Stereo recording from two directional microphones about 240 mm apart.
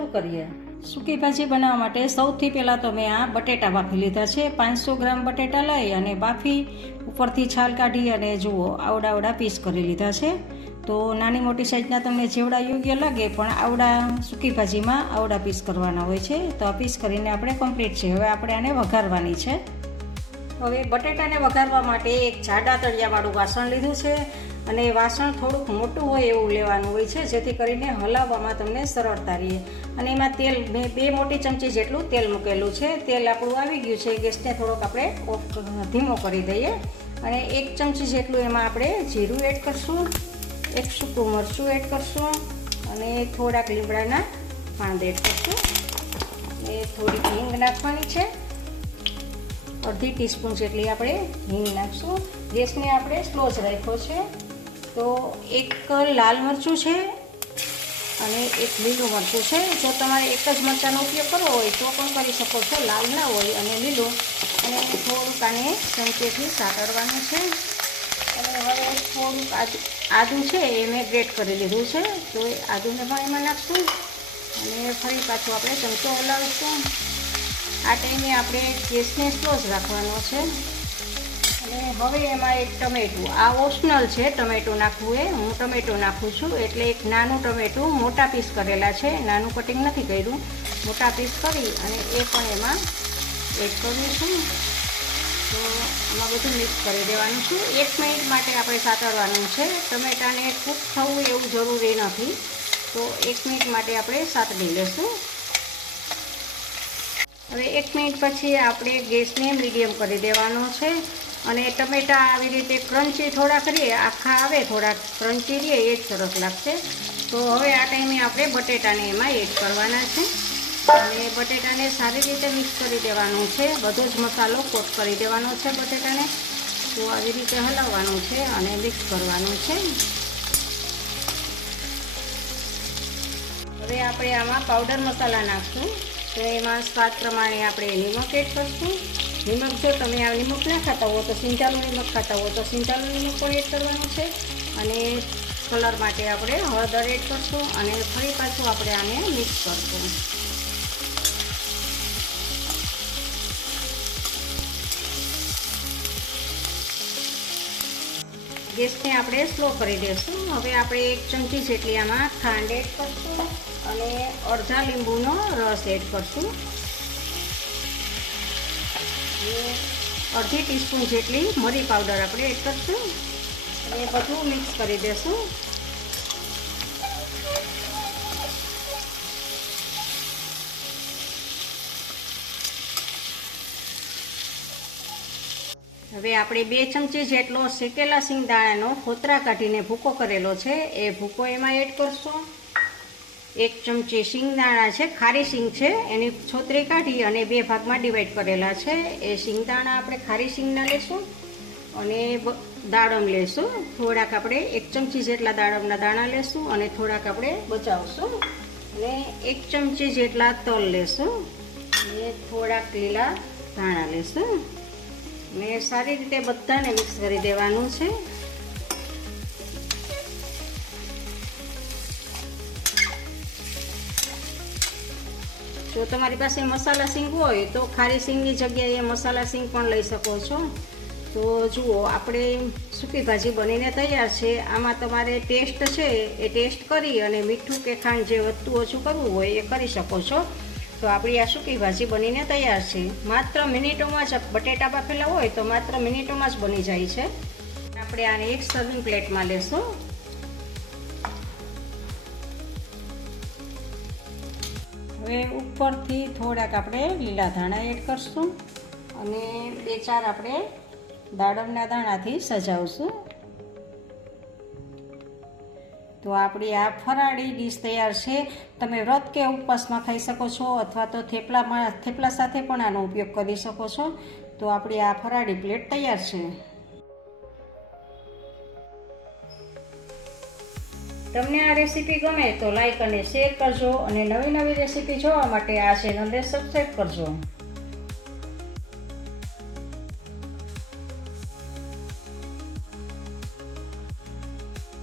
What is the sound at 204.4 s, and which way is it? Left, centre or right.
A woman's voice, left.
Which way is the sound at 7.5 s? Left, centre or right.
Left.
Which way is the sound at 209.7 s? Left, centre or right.
Left.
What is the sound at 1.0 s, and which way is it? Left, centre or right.
Speech, left.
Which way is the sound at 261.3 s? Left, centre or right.
Left.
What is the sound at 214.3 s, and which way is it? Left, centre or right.
A woman's voice, left.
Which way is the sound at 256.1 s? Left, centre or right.
Left.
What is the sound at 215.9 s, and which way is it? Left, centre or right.
A woman's voice, left.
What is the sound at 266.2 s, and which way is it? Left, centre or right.
A woman's voice, left.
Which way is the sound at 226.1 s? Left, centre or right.
Left.